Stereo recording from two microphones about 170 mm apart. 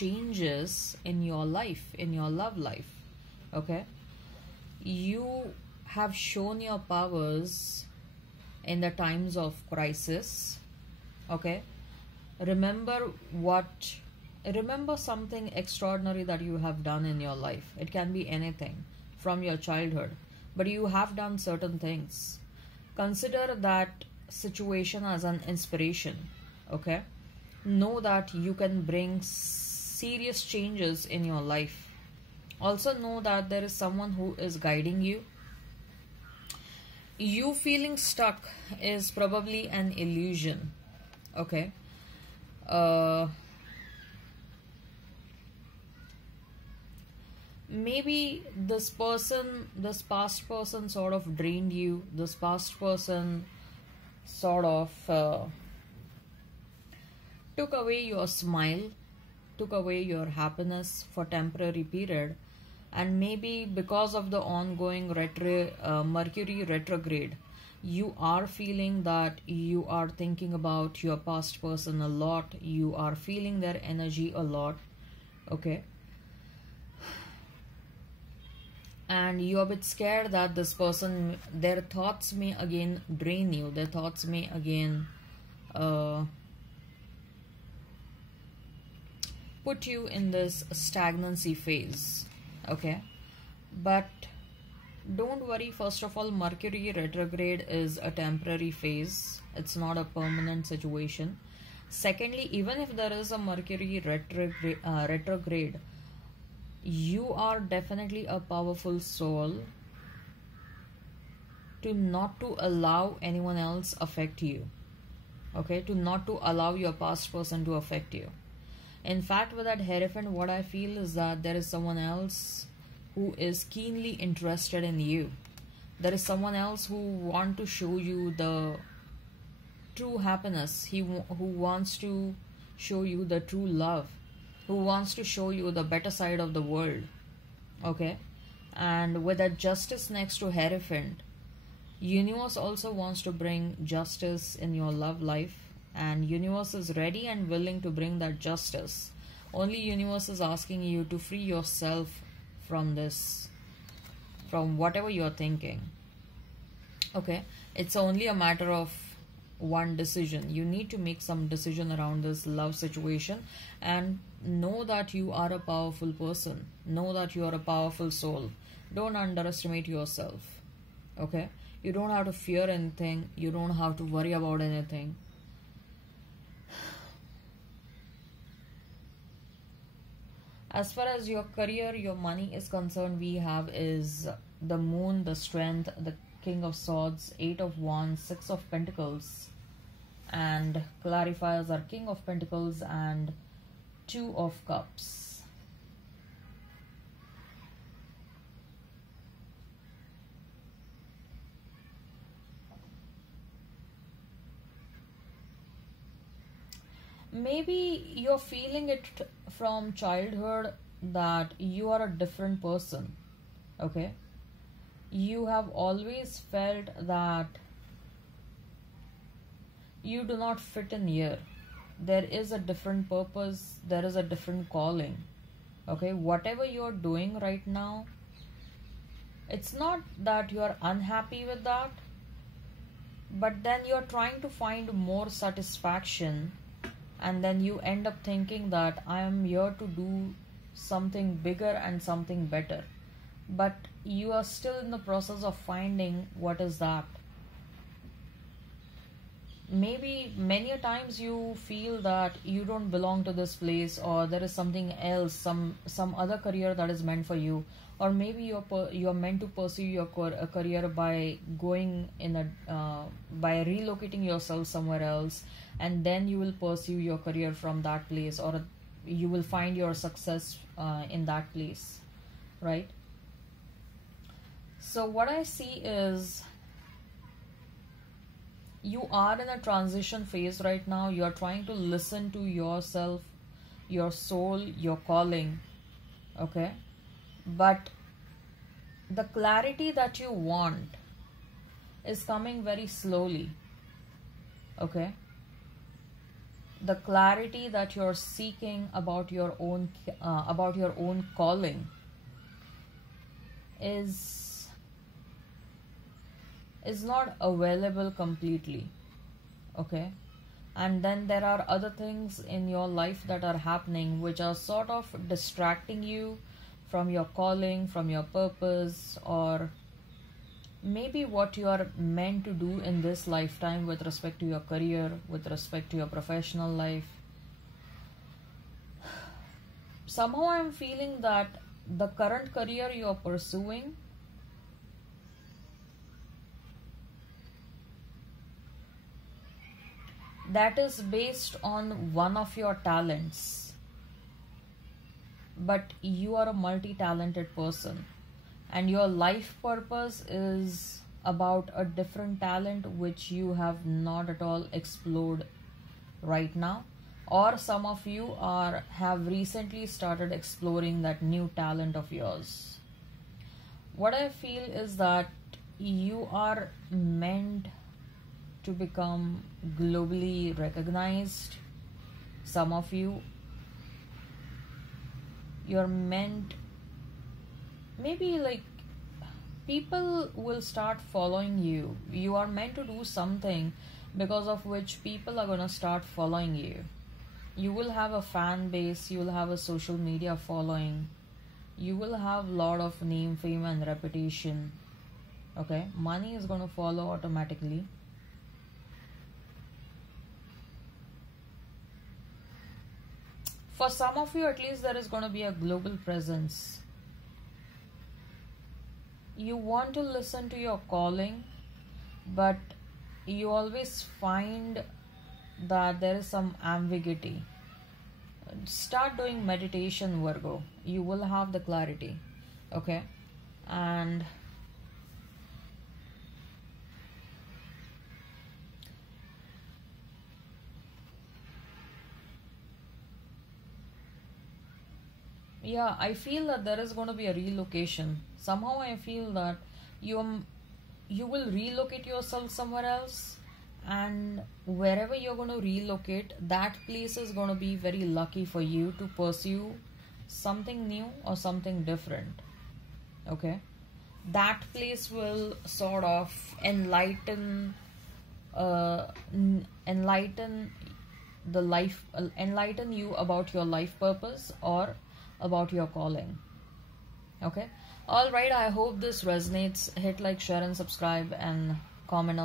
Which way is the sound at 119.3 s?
40° left (ahead or behind).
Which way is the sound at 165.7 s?
40° left (ahead or behind).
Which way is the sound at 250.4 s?
30° left (ahead or behind).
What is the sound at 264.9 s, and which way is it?
A woman's voice, 30° left (ahead or behind).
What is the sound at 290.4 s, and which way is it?
A woman's voice, 30° left (ahead or behind).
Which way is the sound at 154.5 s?
35° left (ahead or behind).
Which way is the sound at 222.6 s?
30° left (ahead or behind).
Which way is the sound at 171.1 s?
40° left (ahead or behind).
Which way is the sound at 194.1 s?
30° left (ahead or behind).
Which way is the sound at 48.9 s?
35° left (ahead or behind).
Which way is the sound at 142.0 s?
35° left (ahead or behind).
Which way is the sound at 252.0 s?
30° left (ahead or behind).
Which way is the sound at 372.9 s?
5° right (ahead or behind).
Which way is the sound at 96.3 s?
40° left (ahead or behind).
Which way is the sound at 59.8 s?
40° left (ahead or behind).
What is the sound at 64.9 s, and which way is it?
Speech, 35° left (ahead or behind).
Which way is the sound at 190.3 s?
30° left (ahead or behind).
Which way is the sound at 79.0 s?
40° left (ahead or behind).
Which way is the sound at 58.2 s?
40° left (ahead or behind).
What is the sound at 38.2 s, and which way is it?
A woman's voice, 50° left (ahead or behind).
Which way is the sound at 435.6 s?
30° left (ahead or behind).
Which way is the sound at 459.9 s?
35° left (ahead or behind).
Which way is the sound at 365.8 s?
30° left (ahead or behind).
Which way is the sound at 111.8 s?
35° left (ahead or behind).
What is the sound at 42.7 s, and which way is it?
Speech, 40° left (ahead or behind).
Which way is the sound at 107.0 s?
40° left (ahead or behind).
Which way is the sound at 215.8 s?
30° left (ahead or behind).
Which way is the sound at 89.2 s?
35° left (ahead or behind).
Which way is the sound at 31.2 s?
35° left (ahead or behind).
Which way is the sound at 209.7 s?
30° left (ahead or behind).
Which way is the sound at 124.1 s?
40° left (ahead or behind).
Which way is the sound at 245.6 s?
30° left (ahead or behind).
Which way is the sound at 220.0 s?
30° left (ahead or behind).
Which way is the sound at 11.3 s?
40° left (ahead or behind).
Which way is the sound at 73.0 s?
35° left (ahead or behind).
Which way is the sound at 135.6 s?
35° left (ahead or behind).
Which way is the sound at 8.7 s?
40° left (ahead or behind).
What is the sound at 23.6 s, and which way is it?
Speech, 40° left (ahead or behind).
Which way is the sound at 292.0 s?
30° left (ahead or behind).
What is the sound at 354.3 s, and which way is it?
Speech, 30° left (ahead or behind).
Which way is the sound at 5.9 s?
40° left (ahead or behind).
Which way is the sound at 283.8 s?
25° left (ahead or behind).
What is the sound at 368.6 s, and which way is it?
Speech, 30° left (ahead or behind).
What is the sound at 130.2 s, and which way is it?
Speech, 40° left (ahead or behind).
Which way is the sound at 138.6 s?
35° left (ahead or behind).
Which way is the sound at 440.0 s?
30° left (ahead or behind).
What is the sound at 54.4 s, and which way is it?
Speech, 35° left (ahead or behind).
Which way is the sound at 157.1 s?
40° left (ahead or behind).